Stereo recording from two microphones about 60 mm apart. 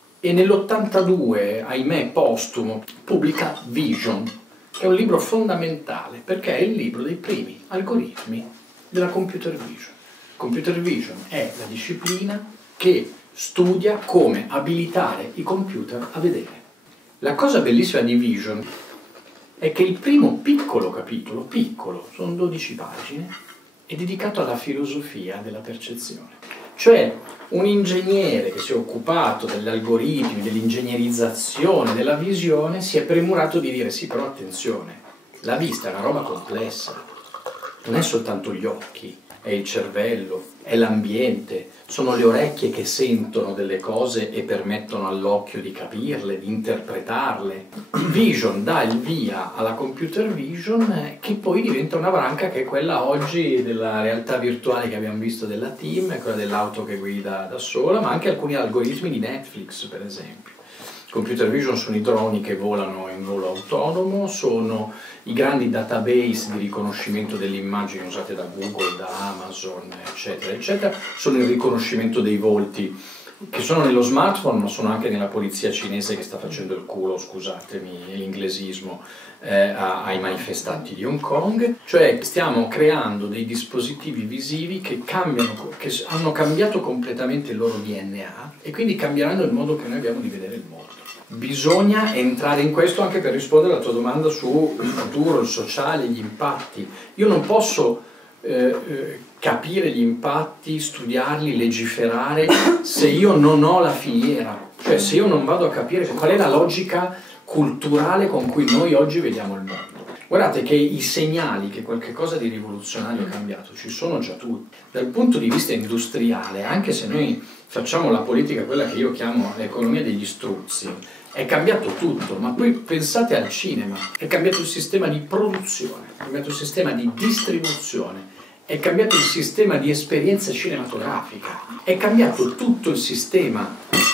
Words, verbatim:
e nell'ottantadue, ahimè postumo, pubblica Vision, che è un libro fondamentale perché è il libro dei primi algoritmi della computer vision. Computer vision è la disciplina che studia come abilitare i computer a vedere. La cosa bellissima di Vision è che il primo piccolo capitolo, piccolo, sono dodici pagine, è dedicato alla filosofia della percezione. Cioè un ingegnere che si è occupato degli algoritmi, dell'ingegnerizzazione, della visione, si è premurato di dire sì, però attenzione, la vista è una roba complessa, non è soltanto gli occhi, è il cervello, è l'ambiente, sono le orecchie che sentono delle cose e permettono all'occhio di capirle, di interpretarle. Vision dà il via alla computer vision, che poi diventa una branca che è quella oggi della realtà virtuale che abbiamo visto della Team, quella dell'auto che guida da sola, ma anche alcuni algoritmi di Netflix, per esempio. Computer vision sono i droni che volano in volo autonomo, sono i grandi database di riconoscimento delle immagini usate da Google, da Amazon, eccetera, eccetera, sono il riconoscimento dei volti che sono nello smartphone, ma sono anche nella polizia cinese che sta facendo il culo, scusatemi l'inglesismo, eh, ai manifestanti di Hong Kong. Cioè stiamo creando dei dispositivi visivi che cambiano, che hanno cambiato completamente il loro D N A e quindi cambieranno il modo che noi abbiamo di vedere il mondo. Bisogna entrare in questo anche per rispondere alla tua domanda sul futuro, il sociale, gli impatti. Io non posso eh, eh, capire gli impatti, studiarli, legiferare se io non ho la filiera, cioè se io non vado a capire qual è la logica culturale con cui noi oggi vediamo il mondo. Guardate che i segnali che qualche cosa di rivoluzionario è cambiato ci sono già tutti. Dal punto di vista industriale, anche se noi facciamo la politica, quella che io chiamo l'economia degli struzzi, è cambiato tutto, ma poi pensate al cinema, è cambiato il sistema di produzione, è cambiato il sistema di distribuzione, è cambiato il sistema di esperienza cinematografica, è cambiato tutto il sistema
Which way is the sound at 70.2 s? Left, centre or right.
Centre.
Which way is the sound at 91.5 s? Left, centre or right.
Centre.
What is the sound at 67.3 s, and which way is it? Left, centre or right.
Speech, centre.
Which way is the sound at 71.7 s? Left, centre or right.
Centre.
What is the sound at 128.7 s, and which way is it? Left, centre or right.
Speech, centre.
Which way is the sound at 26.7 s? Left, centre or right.
Centre.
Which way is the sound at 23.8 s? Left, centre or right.
Centre.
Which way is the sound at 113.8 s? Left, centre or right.
Centre.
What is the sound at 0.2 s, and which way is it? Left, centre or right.
Speech, centre.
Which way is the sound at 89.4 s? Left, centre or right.
Centre.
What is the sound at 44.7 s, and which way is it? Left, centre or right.
Speech, centre.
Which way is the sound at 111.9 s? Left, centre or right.
Centre.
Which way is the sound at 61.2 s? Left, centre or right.
Centre.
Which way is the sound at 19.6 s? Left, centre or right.
Centre.